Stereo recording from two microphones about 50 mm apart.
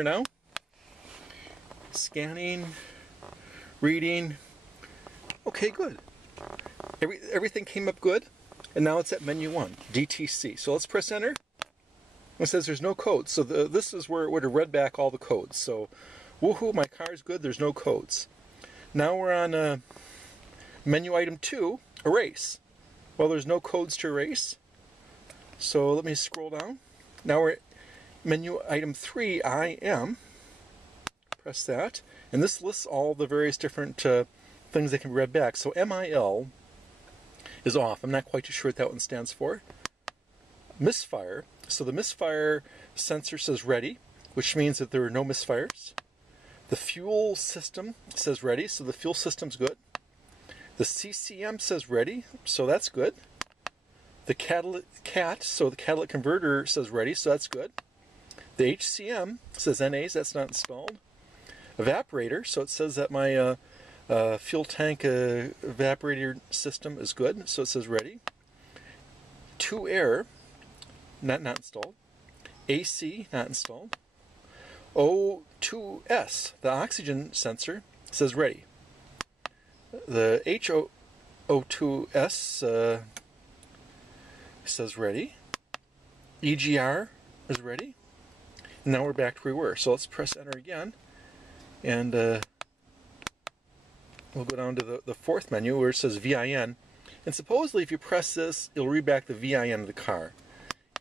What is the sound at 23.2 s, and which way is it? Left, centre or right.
Speech, right.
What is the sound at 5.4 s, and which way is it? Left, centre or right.
Speech, centre.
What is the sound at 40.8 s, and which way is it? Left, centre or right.
Speech, centre.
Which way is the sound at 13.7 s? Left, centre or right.
Centre.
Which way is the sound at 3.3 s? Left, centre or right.
Centre.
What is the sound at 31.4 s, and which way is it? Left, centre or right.
Speech, centre.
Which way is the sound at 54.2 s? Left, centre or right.
Centre.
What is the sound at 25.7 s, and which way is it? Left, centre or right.
Speech, right.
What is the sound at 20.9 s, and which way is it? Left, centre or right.
Speech, centre.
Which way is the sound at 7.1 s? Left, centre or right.
Centre.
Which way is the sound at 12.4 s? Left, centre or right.
Centre.